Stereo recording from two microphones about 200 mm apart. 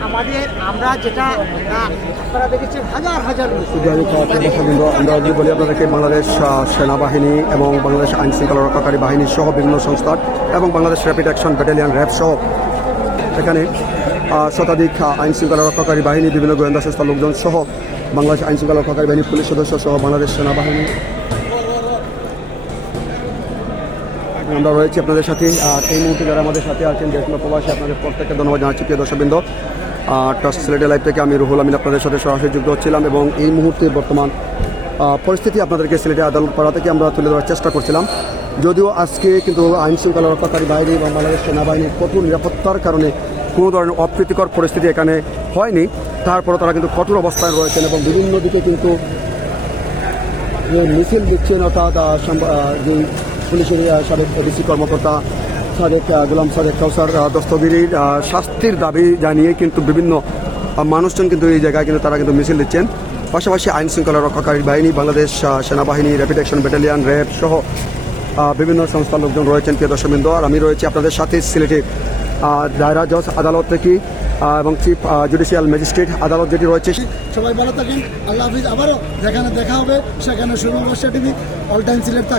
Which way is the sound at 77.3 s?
60° left (ahead or behind).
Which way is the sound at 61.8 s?
5° left (ahead or behind).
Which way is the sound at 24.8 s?
15° right (ahead or behind).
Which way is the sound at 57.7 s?
10° right (ahead or behind).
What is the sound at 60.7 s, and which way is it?
Speech, centre (ahead or behind).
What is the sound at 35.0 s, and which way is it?
Speech, 20° right (ahead or behind).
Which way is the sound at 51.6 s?
25° right (ahead or behind).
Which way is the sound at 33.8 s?
25° right (ahead or behind).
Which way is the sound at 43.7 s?
10° right (ahead or behind).